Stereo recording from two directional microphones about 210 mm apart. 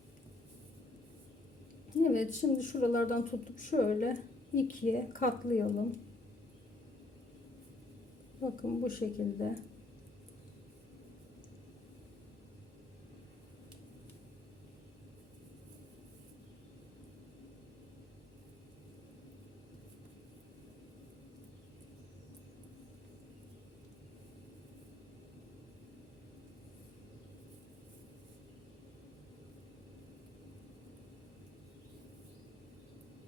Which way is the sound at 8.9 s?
45° left (ahead or behind).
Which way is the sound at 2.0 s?
35° left (ahead or behind).